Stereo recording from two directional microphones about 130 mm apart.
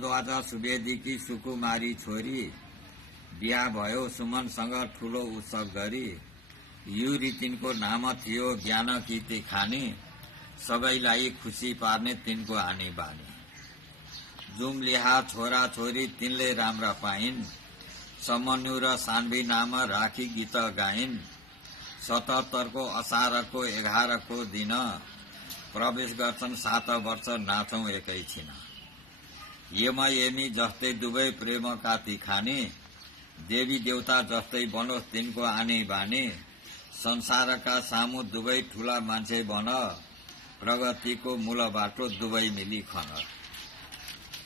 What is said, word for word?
गत सुवेदीकी सुकुमारी छोरी बिहा भयो सुमनसँग ठूलो उत्सव गरी। युरी तिनको नाम थियो ज्ञानकी ती खानी, सबैलाई खुसी पार्ने तिनको हानी बानी। जुम्लिहा छोरा छोरी तिनले राम्रा पाइन्, समन्यु र सान्वी नाम राखी गीत गाइन्। सतहत्तरको असारको एघारको दिन प्रवेश गर्छन् सात वर्ष नाचौं एकैछिन। यम यमी जस्तै दुवै प्रेमका ती खानी, देवी देवता जस्तै बनोस् तिनको आनी बानी। संसारका सामु दुवै ठूला मान्छे बन, प्रगतिको मूल बाटो दुवै मिली खन।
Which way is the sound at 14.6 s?
25° left (ahead or behind).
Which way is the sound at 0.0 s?
20° left (ahead or behind).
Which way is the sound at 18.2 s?
25° left (ahead or behind).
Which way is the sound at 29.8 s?
20° left (ahead or behind).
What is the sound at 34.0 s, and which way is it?
A man's voice, 25° left (ahead or behind).